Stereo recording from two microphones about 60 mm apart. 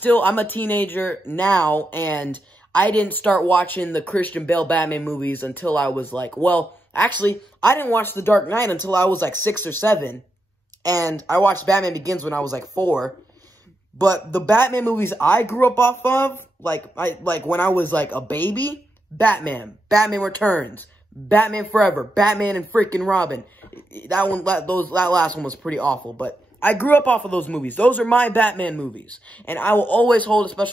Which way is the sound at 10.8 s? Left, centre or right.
Right.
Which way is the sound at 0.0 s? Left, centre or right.
Left.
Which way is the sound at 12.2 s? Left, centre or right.
Left.